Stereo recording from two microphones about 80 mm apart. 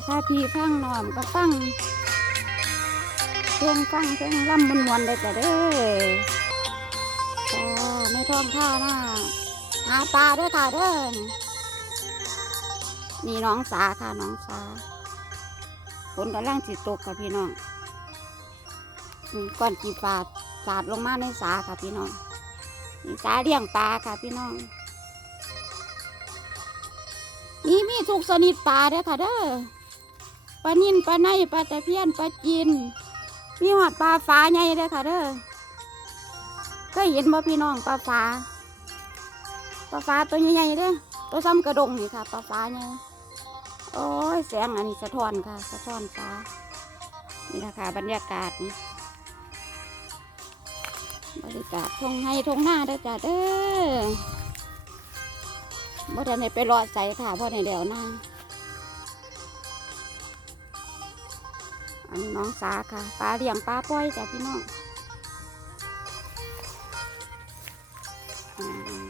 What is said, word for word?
ถ้าพี่ฟังน้อมก็ฟังเพลงฟังเพลงล่ำมวนๆได้แต่เด้อจ้าไม่ท่องท่ามาหาปลาเด้อค่ะเด้อนี่น้องสาค่ะน้องสาฝนกำลังสิตกค่ะพี่น้องก้อนกีปลาสาดลงมาในสาค่ะพี่น้องนี่สาเลี้ยงปลาค่ะพี่น้องนี่มีทุกชนิดปลาเด้อค่ะเด้อปลานิ่นปลาในปลาตะเพียนปลาจีนมีหอดปลาฟ้าใหญ่เด้อค่ะเด้อก็เห็นบ่พี่น้องปลาฟ้าปลาฟ้าตัวใหญ่ๆเด้อตัวซ้ำกระดงนี่ค่ะปลาฟ้าใหญ่โอ้ยแสงอันนี้สะท้อนค่ะสะท้อนฟ้านี่นะคะบรรยากาศนี่บรรยากาศทงให้ทงหน้าเด้อจ้าเด้อบ่ทันได้ไปรอใส่ค่ะเพราะในเดี๋ยวหน้าอันน้องสาค่ะปลาเลี้ยงปลาปล่อยจ้ะพี่น้อง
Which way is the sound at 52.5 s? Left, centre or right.
Right.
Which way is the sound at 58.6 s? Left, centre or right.
Right.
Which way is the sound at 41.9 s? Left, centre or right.
Right.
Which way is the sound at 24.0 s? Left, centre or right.
Right.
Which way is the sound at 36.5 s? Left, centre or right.
Right.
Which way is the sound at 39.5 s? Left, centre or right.
Right.